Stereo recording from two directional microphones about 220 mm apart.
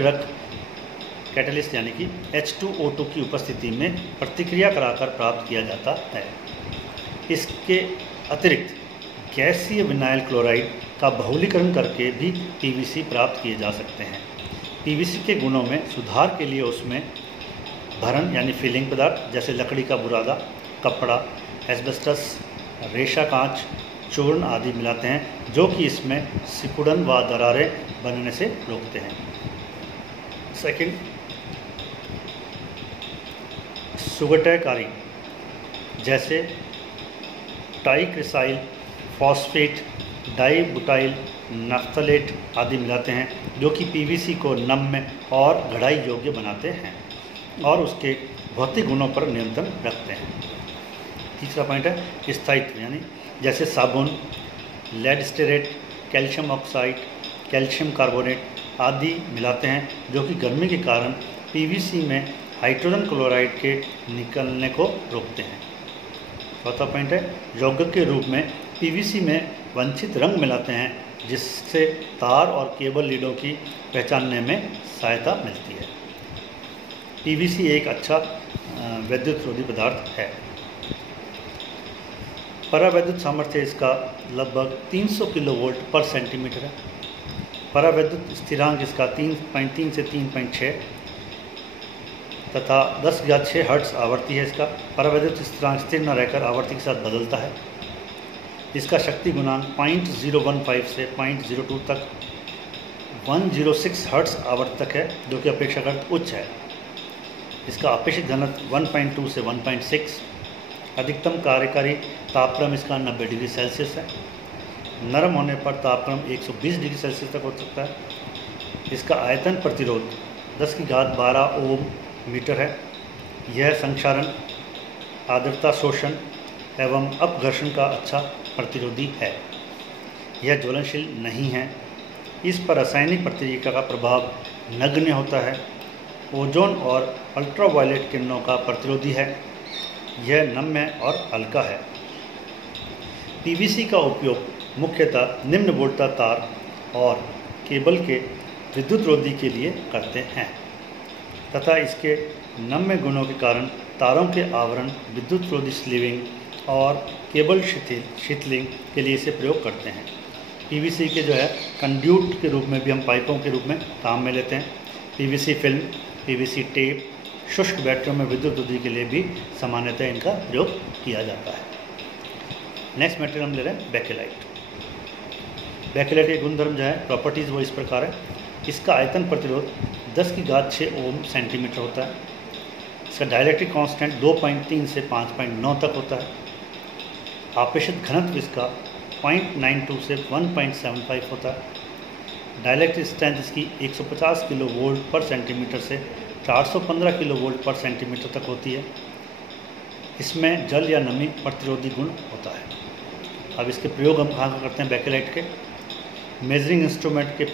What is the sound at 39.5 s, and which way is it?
A man's voice, 5° right (ahead or behind).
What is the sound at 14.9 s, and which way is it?
A man's voice, 5° right (ahead or behind).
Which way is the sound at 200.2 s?
5° right (ahead or behind).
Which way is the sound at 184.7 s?
5° right (ahead or behind).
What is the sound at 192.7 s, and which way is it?
Speech, 5° right (ahead or behind).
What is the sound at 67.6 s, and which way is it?
A man's voice, 5° right (ahead or behind).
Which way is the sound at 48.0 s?
5° right (ahead or behind).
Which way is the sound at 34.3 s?
5° right (ahead or behind).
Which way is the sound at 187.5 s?
5° right (ahead or behind).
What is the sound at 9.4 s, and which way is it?
Speech, 40° right (ahead or behind).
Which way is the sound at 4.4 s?
5° right (ahead or behind).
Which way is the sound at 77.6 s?
5° right (ahead or behind).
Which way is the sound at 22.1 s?
5° right (ahead or behind).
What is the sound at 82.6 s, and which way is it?
A man's voice, 5° right (ahead or behind).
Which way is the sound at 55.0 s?
5° right (ahead or behind).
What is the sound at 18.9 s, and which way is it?
A man's voice, 5° right (ahead or behind).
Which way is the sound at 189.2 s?
5° right (ahead or behind).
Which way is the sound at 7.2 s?
40° right (ahead or behind).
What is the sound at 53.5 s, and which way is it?
A man's voice, 5° right (ahead or behind).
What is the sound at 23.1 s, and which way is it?
A man's voice, 5° right (ahead or behind).